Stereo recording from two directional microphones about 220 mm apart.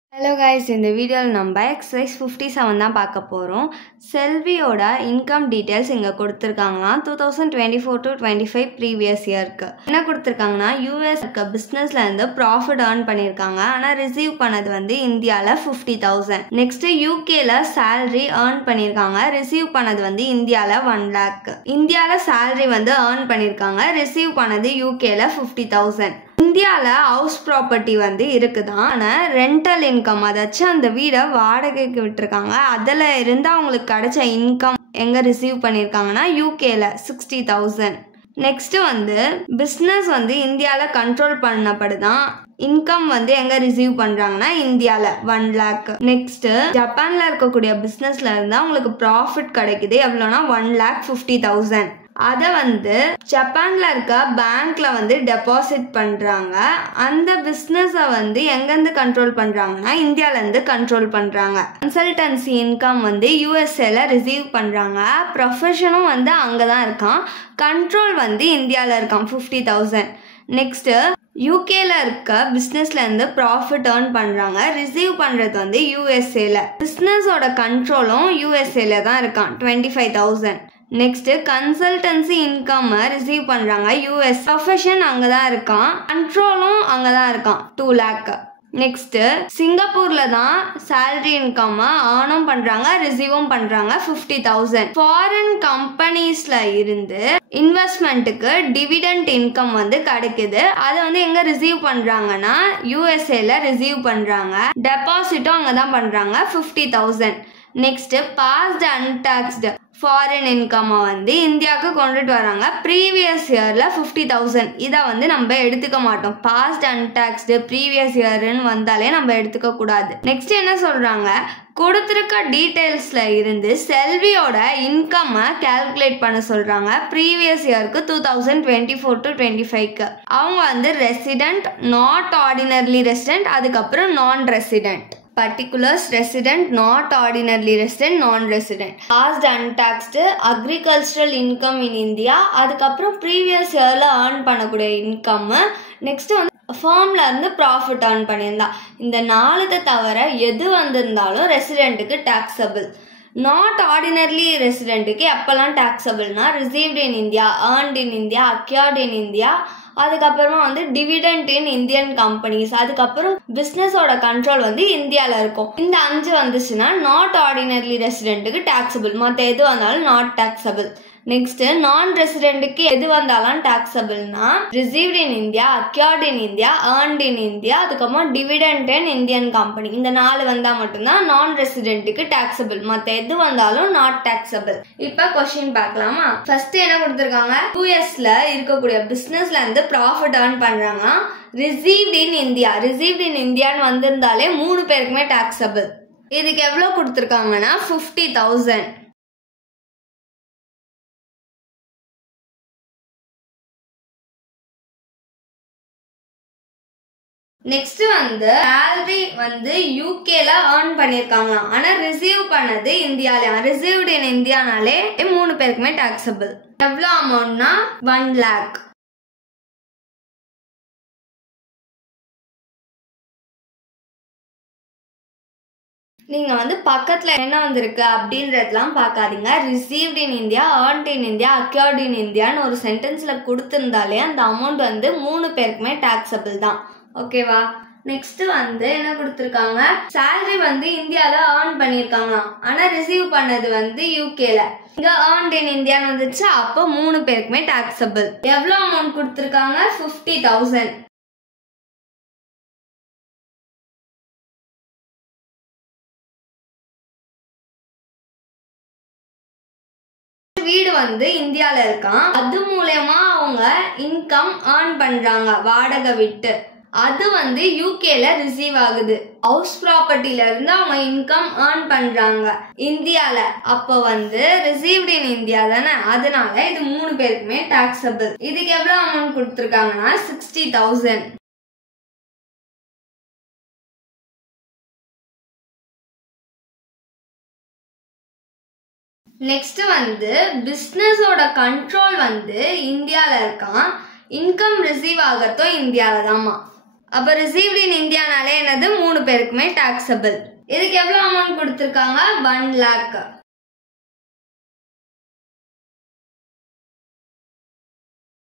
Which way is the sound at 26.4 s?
Centre (ahead or behind).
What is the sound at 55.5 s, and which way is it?
A woman's voice, 35° right (ahead or behind).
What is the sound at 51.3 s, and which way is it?
A woman's voice, 40° right (ahead or behind).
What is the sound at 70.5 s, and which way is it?
A woman's voice, 40° right (ahead or behind).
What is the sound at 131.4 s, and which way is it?
A woman's voice, 45° right (ahead or behind).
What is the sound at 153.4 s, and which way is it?
A woman's voice, 35° right (ahead or behind).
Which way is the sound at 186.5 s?
40° right (ahead or behind).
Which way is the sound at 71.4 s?
40° right (ahead or behind).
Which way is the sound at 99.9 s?
40° right (ahead or behind).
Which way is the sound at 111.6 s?
40° right (ahead or behind).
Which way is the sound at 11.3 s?
40° right (ahead or behind).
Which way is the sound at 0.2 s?
40° right (ahead or behind).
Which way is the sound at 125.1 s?
40° right (ahead or behind).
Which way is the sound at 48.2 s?
40° right (ahead or behind).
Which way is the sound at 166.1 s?
30° right (ahead or behind).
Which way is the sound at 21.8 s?
40° right (ahead or behind).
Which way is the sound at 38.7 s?
40° right (ahead or behind).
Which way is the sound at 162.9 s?
30° right (ahead or behind).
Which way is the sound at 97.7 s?
40° right (ahead or behind).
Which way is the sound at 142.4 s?
30° right (ahead or behind).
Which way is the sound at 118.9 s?
40° right (ahead or behind).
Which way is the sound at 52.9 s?
40° right (ahead or behind).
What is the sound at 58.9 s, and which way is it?
A woman's voice, 35° right (ahead or behind).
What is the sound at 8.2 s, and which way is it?
A woman's voice, 40° right (ahead or behind).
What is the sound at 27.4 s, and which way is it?
A woman's voice, 40° right (ahead or behind).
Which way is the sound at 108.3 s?
40° right (ahead or behind).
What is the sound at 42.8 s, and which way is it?
A woman's voice, 35° right (ahead or behind).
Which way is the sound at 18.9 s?
45° right (ahead or behind).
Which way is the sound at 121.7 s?
40° right (ahead or behind).